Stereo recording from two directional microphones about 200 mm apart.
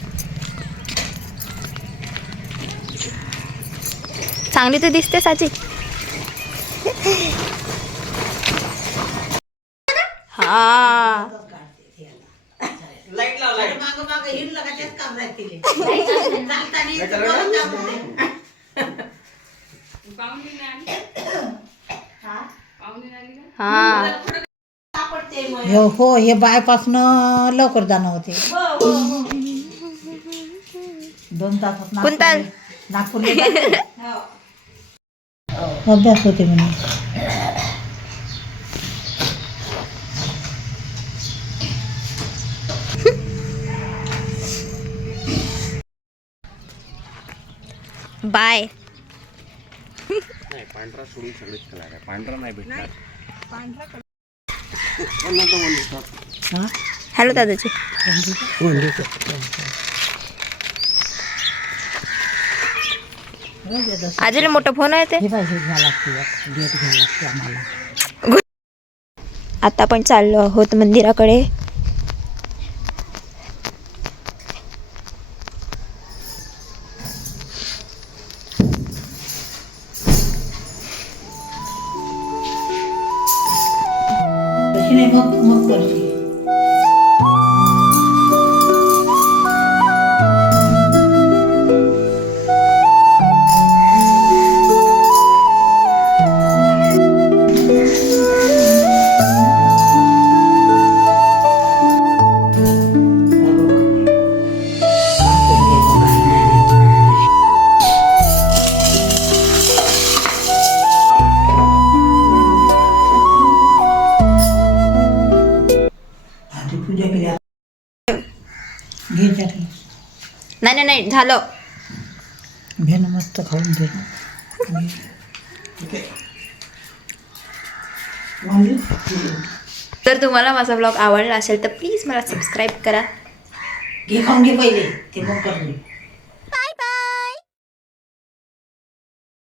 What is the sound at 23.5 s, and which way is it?
A woman's voice, 5° right (ahead or behind).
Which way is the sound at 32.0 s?
10° right (ahead or behind).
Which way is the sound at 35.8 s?
35° left (ahead or behind).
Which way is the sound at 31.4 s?
30° left (ahead or behind).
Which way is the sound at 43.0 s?
Centre (ahead or behind).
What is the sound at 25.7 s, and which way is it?
Speech, 45° left (ahead or behind).